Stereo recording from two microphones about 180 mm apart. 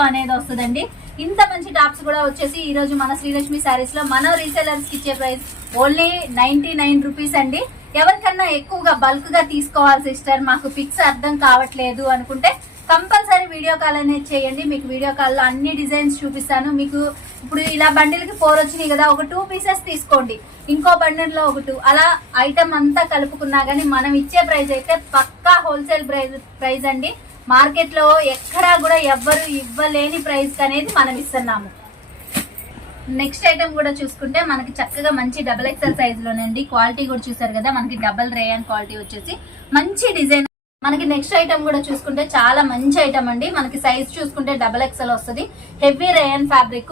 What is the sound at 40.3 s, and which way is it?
A woman's voice, 10° right (ahead or behind).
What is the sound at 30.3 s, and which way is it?
A woman's voice, 10° right (ahead or behind).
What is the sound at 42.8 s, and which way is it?
A woman's voice, 5° right (ahead or behind).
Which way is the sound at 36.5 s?
25° right (ahead or behind).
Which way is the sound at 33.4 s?
10° right (ahead or behind).